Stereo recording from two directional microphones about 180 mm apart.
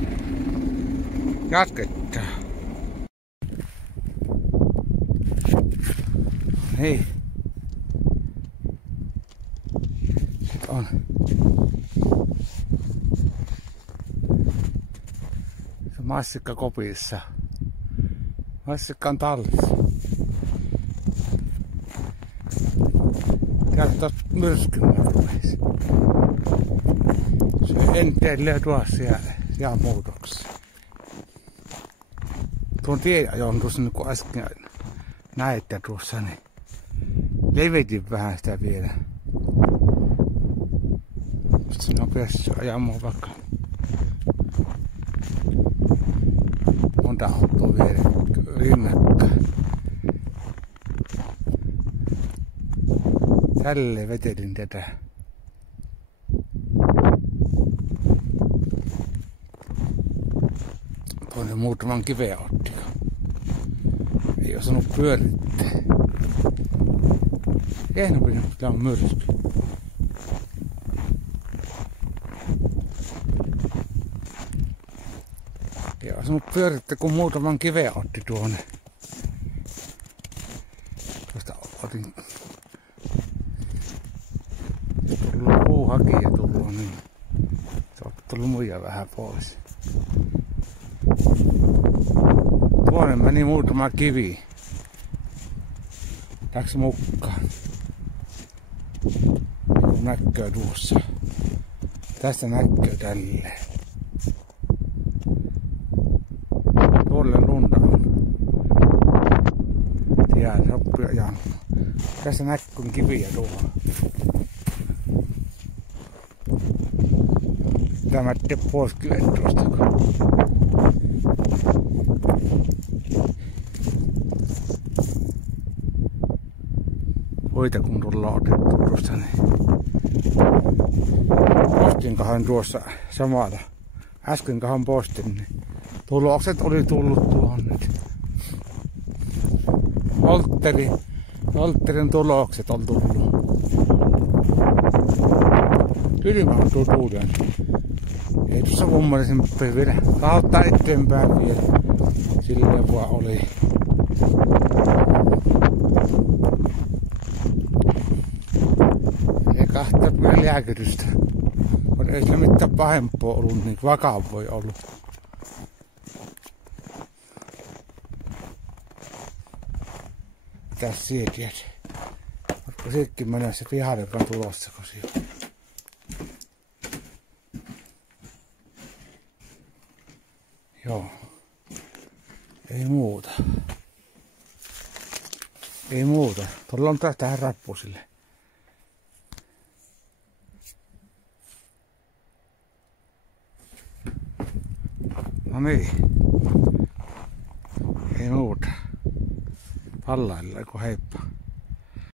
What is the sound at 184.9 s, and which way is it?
Speech, 20° right (ahead or behind).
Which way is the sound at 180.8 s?
10° right (ahead or behind).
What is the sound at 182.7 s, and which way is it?
Speech, 20° right (ahead or behind).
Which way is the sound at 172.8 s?
20° right (ahead or behind).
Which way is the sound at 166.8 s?
15° left (ahead or behind).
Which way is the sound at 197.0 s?
Centre (ahead or behind).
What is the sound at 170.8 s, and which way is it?
Speech, 30° right (ahead or behind).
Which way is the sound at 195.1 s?
Centre (ahead or behind).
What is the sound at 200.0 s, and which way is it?
Speech, 10° right (ahead or behind).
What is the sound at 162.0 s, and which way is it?
Speech, 30° right (ahead or behind).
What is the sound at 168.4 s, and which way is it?
Zipper, 20° left (ahead or behind).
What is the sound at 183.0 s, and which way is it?
Speech, 35° right (ahead or behind).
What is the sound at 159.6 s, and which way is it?
Speech, 20° right (ahead or behind).